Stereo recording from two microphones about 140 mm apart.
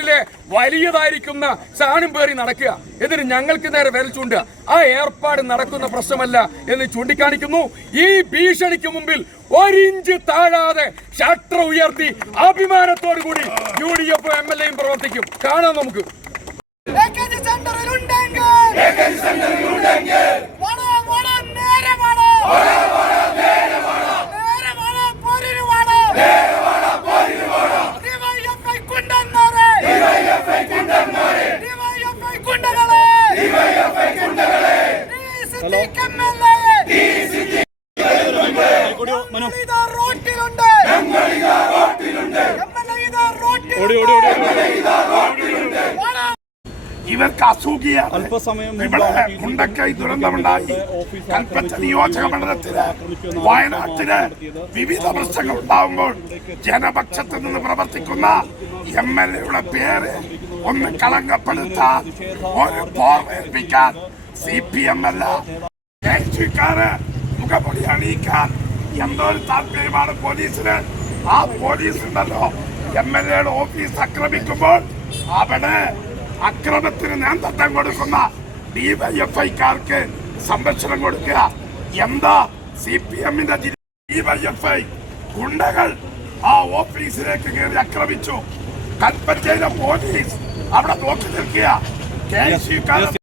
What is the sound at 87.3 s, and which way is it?
Speech, 20° right (ahead or behind).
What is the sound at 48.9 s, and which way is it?
A man's voice, 10° right (ahead or behind).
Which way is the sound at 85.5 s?
20° right (ahead or behind).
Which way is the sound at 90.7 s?
25° right (ahead or behind).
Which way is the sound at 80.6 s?
20° right (ahead or behind).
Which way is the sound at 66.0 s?
25° right (ahead or behind).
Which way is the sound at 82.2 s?
40° right (ahead or behind).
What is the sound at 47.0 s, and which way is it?
Speech, 20° right (ahead or behind).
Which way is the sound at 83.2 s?
15° right (ahead or behind).